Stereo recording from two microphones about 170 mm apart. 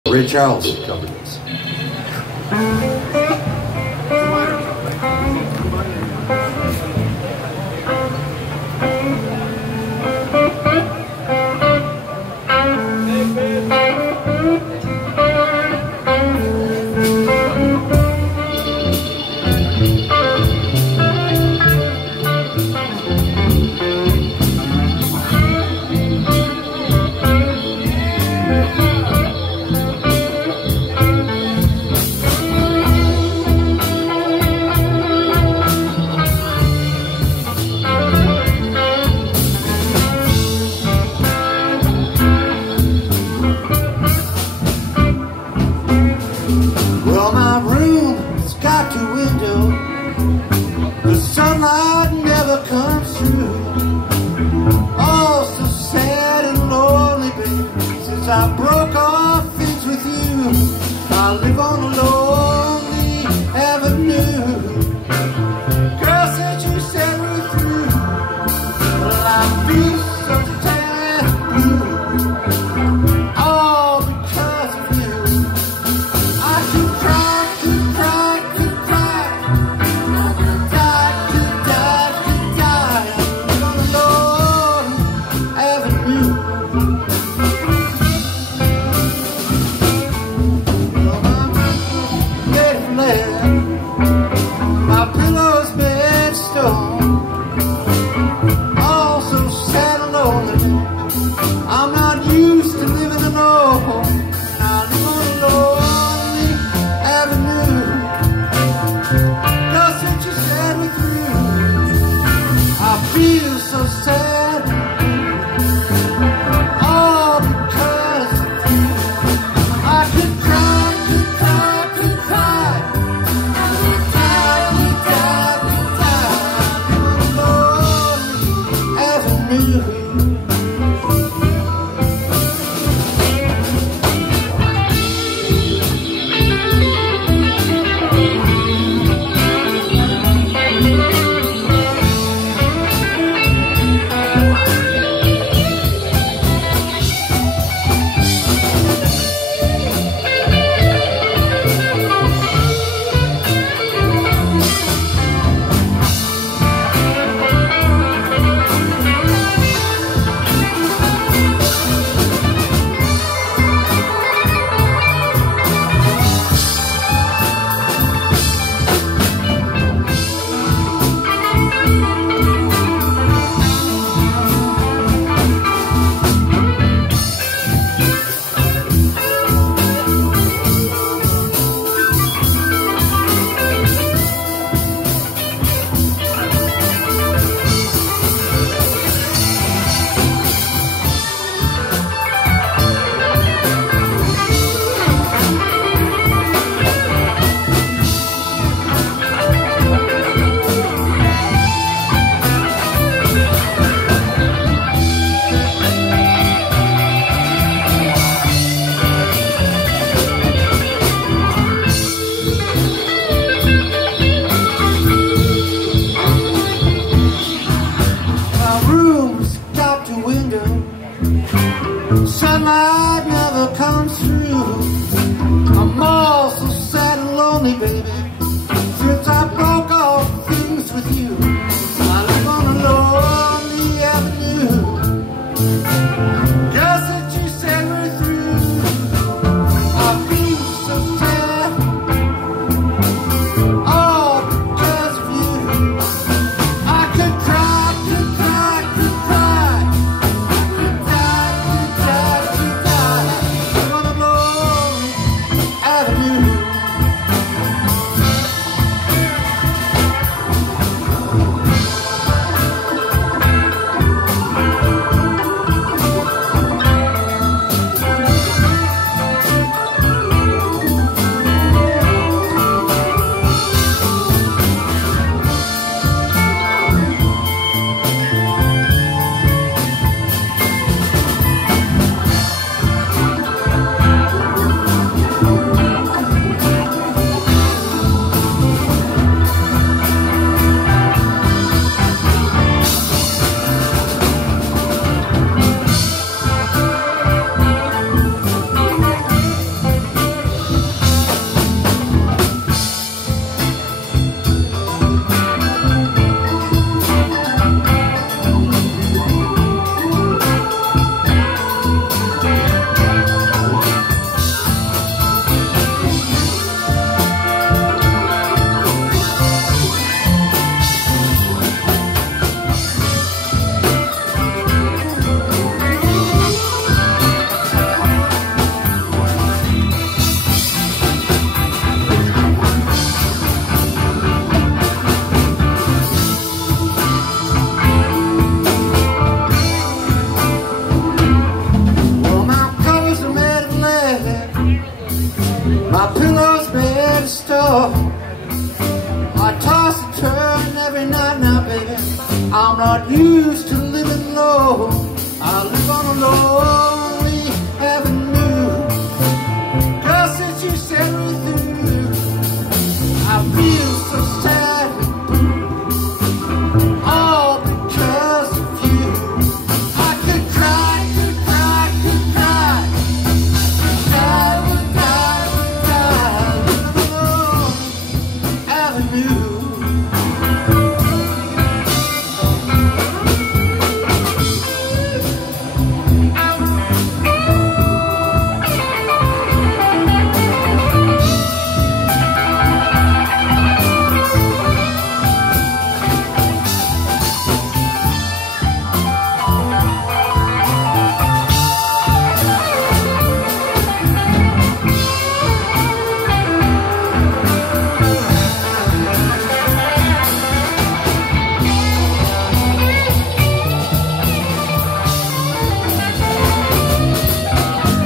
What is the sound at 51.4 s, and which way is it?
Music, 25° left (ahead or behind).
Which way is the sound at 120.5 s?
30° left (ahead or behind).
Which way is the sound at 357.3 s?
25° left (ahead or behind).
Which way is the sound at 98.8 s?
25° left (ahead or behind).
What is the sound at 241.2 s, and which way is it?
Music, 25° left (ahead or behind).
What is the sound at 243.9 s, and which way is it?
Music, 25° left (ahead or behind).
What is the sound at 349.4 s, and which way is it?
Music, 25° left (ahead or behind).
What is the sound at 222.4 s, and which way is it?
Music, 25° left (ahead or behind).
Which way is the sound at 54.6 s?
25° left (ahead or behind).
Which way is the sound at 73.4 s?
25° left (ahead or behind).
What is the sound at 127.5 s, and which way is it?
Music, 30° left (ahead or behind).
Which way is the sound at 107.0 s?
25° left (ahead or behind).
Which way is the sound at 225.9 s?
25° left (ahead or behind).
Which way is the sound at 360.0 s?
25° left (ahead or behind).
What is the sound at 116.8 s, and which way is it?
Music, 25° left (ahead or behind).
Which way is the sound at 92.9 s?
25° left (ahead or behind).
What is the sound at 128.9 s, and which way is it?
Music, 30° left (ahead or behind).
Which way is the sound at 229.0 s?
30° left (ahead or behind).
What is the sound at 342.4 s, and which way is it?
Music, 25° left (ahead or behind).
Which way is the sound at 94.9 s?
25° left (ahead or behind).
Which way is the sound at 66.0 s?
30° left (ahead or behind).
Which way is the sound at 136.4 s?
25° left (ahead or behind).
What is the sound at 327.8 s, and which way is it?
Music, 30° left (ahead or behind).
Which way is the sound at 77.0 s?
30° left (ahead or behind).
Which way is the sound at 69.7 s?
25° left (ahead or behind).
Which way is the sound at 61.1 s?
30° left (ahead or behind).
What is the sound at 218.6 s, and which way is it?
Music, 30° left (ahead or behind).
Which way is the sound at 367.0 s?
25° left (ahead or behind).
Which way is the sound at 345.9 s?
25° left (ahead or behind).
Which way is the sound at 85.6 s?
30° left (ahead or behind).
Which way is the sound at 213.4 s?
25° left (ahead or behind).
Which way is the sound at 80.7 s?
25° left (ahead or behind).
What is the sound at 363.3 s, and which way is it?
Music, 30° left (ahead or behind).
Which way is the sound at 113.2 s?
20° left (ahead or behind).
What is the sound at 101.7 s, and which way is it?
Music, 30° left (ahead or behind).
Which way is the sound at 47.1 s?
25° left (ahead or behind).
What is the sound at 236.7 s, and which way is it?
Music, 30° left (ahead or behind).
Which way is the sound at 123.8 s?
30° left (ahead or behind).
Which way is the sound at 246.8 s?
25° left (ahead or behind).